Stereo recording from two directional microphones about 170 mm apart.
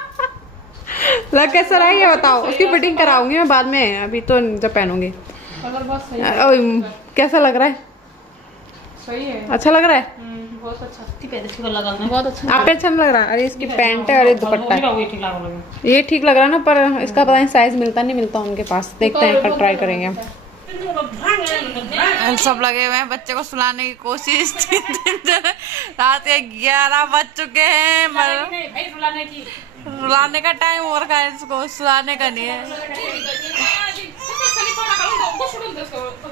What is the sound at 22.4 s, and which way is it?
Speech, 15° right (ahead or behind).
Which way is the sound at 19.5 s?
45° left (ahead or behind).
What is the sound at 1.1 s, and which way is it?
A woman's voice, 15° left (ahead or behind).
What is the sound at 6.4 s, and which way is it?
A woman's voice, 10° left (ahead or behind).